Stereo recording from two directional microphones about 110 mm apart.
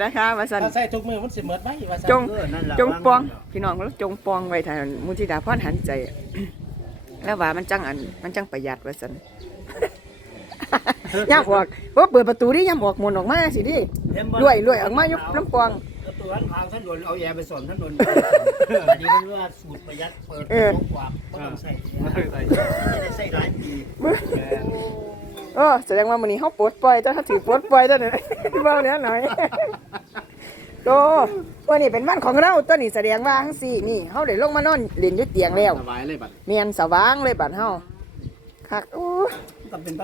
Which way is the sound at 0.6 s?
60° right (ahead or behind).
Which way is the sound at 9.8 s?
15° left (ahead or behind).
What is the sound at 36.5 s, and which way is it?
Speech, 40° left (ahead or behind).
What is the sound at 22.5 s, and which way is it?
Speech, 30° left (ahead or behind).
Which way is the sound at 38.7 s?
35° left (ahead or behind).